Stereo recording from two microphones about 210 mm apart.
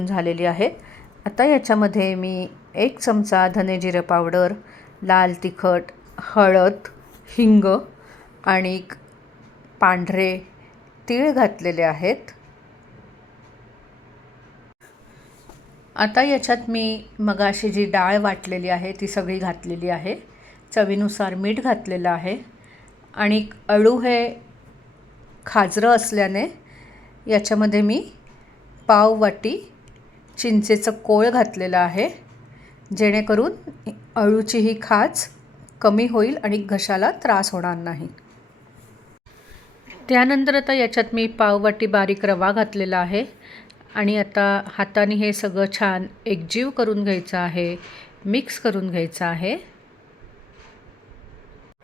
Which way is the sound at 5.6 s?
15° left (ahead or behind).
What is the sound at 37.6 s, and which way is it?
A woman's voice, 20° left (ahead or behind).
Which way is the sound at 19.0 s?
5° left (ahead or behind).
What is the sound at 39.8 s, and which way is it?
A woman's voice, centre (ahead or behind).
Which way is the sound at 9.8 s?
Centre (ahead or behind).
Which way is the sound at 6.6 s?
15° left (ahead or behind).